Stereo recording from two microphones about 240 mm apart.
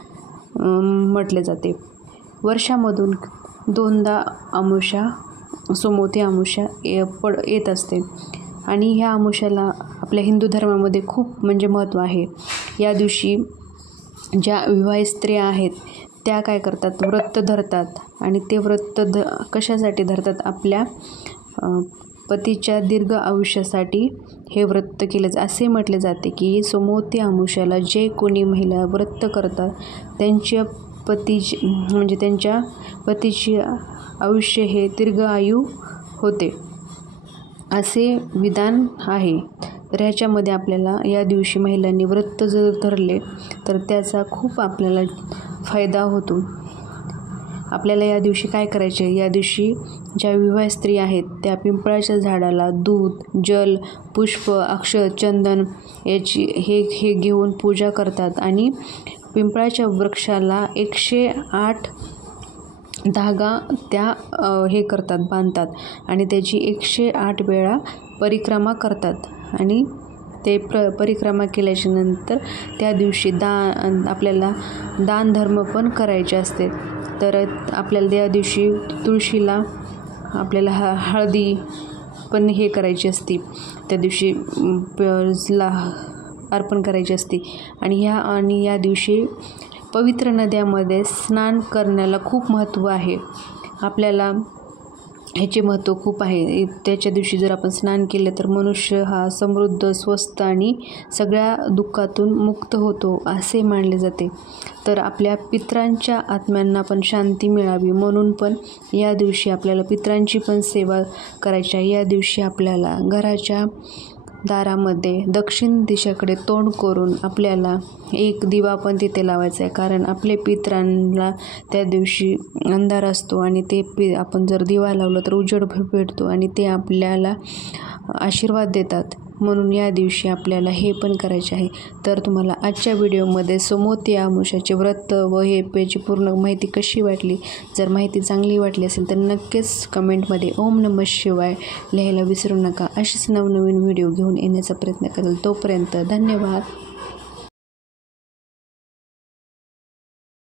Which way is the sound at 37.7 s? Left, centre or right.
Right.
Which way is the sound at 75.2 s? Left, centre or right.
Right.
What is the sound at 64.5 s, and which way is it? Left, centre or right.
A woman's voice, right.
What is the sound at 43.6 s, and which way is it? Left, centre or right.
Speech, right.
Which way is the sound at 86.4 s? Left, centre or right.
Right.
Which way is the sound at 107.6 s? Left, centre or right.
Right.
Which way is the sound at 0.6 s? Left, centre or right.
Right.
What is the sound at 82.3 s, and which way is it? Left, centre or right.
A woman's voice, right.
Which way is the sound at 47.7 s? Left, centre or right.
Right.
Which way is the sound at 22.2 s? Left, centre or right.
Right.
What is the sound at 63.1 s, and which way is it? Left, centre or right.
Speech, right.